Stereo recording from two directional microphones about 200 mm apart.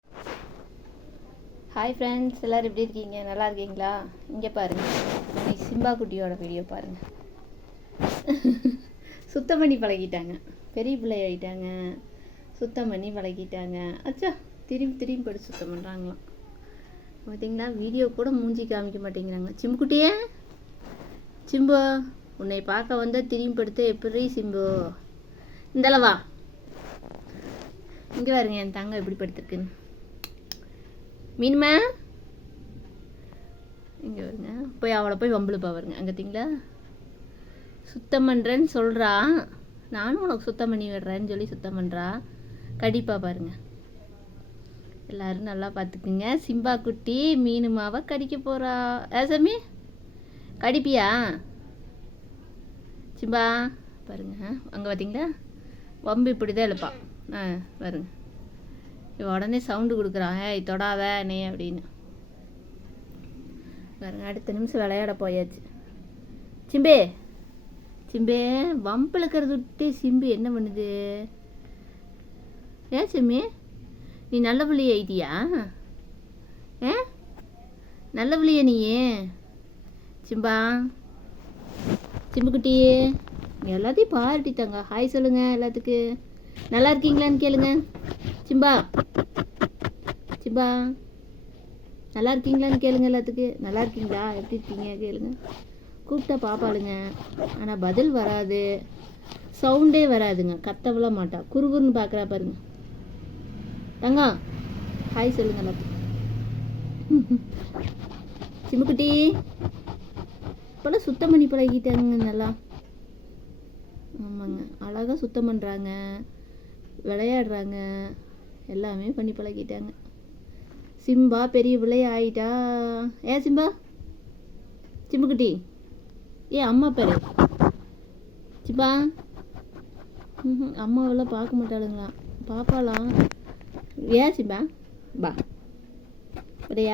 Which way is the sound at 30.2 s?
10° right (ahead or behind).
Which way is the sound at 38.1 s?
5° right (ahead or behind).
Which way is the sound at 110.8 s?
20° right (ahead or behind).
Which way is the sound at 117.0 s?
20° right (ahead or behind).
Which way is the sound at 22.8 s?
15° right (ahead or behind).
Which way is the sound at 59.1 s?
Centre (ahead or behind).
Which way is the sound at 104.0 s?
20° right (ahead or behind).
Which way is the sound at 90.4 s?
20° right (ahead or behind).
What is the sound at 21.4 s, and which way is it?
A woman's voice, 20° right (ahead or behind).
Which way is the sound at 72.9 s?
10° right (ahead or behind).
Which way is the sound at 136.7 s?
15° right (ahead or behind).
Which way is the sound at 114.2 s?
20° right (ahead or behind).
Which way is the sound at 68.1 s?
10° right (ahead or behind).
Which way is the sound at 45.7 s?
5° right (ahead or behind).